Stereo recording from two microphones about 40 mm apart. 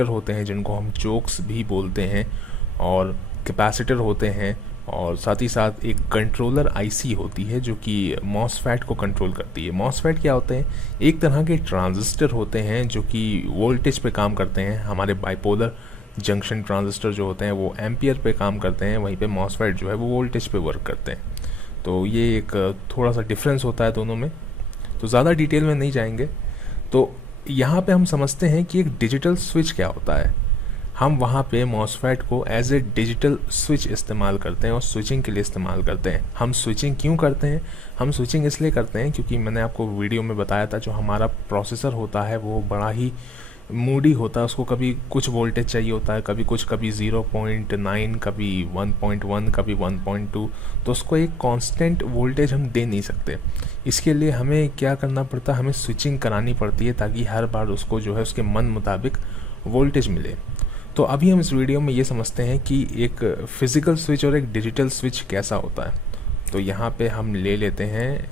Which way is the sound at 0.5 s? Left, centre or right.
Centre.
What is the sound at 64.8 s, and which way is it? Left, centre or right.
Speech, left.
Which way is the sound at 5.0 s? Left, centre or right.
Left.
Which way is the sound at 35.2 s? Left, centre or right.
Left.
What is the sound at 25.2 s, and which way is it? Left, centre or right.
Speech, centre.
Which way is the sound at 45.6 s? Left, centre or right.
Left.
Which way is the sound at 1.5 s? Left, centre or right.
Left.